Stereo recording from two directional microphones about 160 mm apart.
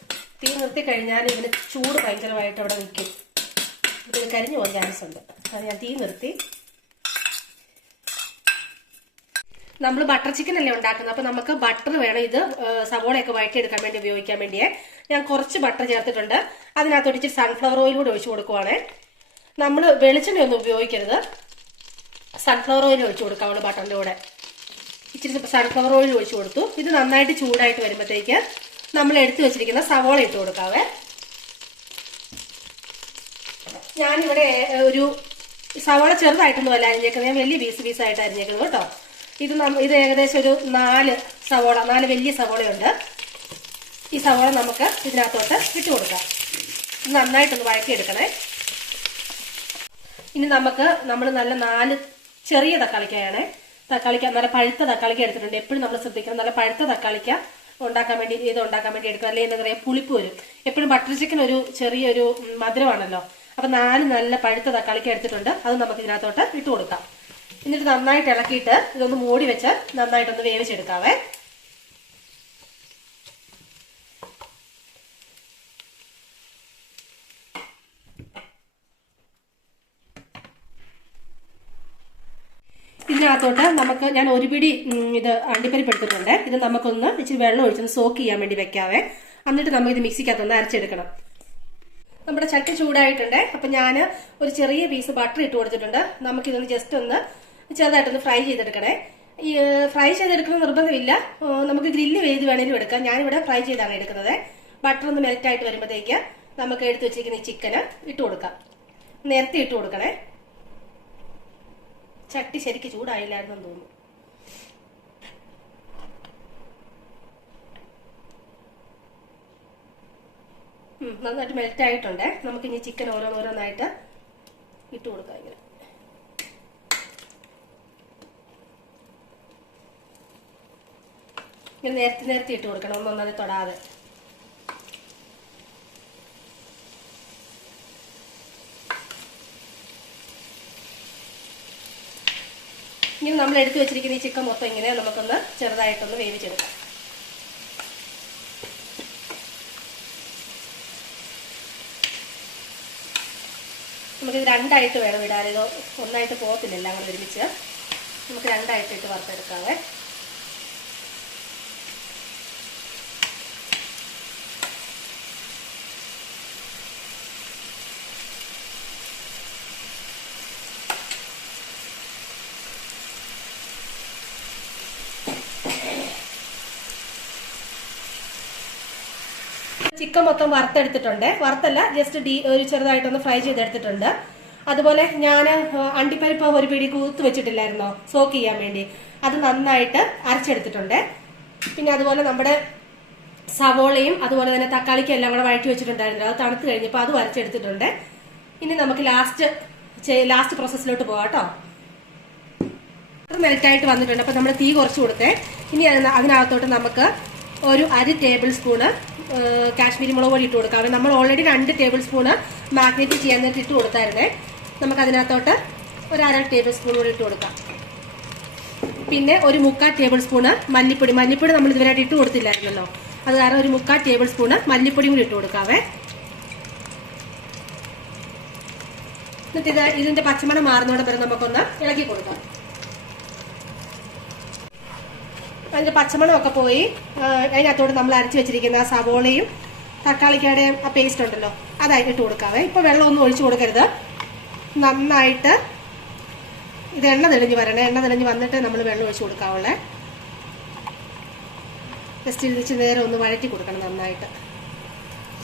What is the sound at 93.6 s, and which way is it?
Speech, 70° left (ahead or behind).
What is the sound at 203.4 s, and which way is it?
A woman's voice, 75° left (ahead or behind).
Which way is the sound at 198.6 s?
40° left (ahead or behind).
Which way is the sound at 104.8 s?
55° left (ahead or behind).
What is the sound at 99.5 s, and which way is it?
A woman's voice, 55° left (ahead or behind).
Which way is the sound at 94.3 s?
55° left (ahead or behind).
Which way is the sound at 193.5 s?
35° left (ahead or behind).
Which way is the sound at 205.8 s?
80° left.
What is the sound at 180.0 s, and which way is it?
A woman's voice, 35° left (ahead or behind).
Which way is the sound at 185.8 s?
35° left (ahead or behind).